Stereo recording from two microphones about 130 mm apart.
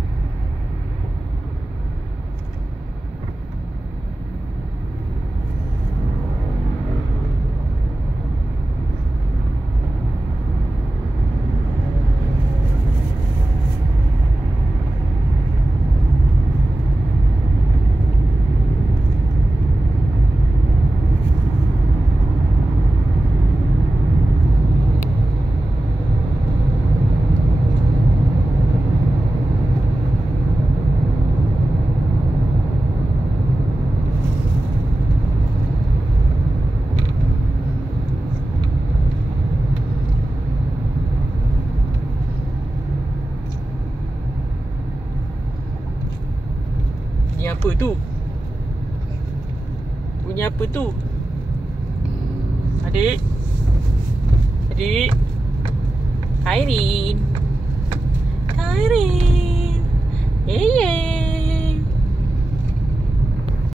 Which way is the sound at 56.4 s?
Centre (ahead or behind).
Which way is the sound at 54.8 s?
Centre (ahead or behind).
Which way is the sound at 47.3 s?
15° left (ahead or behind).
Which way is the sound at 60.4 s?
5° left (ahead or behind).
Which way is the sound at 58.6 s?
Centre (ahead or behind).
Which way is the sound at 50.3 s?
15° left (ahead or behind).